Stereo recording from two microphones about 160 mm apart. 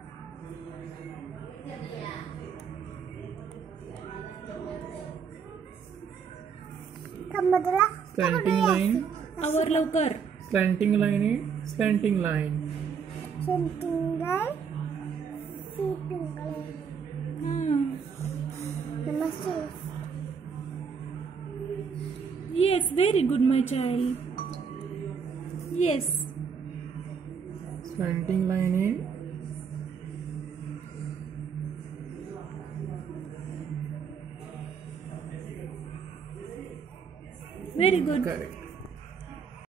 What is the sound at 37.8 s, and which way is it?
Speech, 40° left (ahead or behind).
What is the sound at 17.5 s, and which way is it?
Music, 50° left (ahead or behind).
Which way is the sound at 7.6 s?
15° right (ahead or behind).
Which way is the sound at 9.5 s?
40° left (ahead or behind).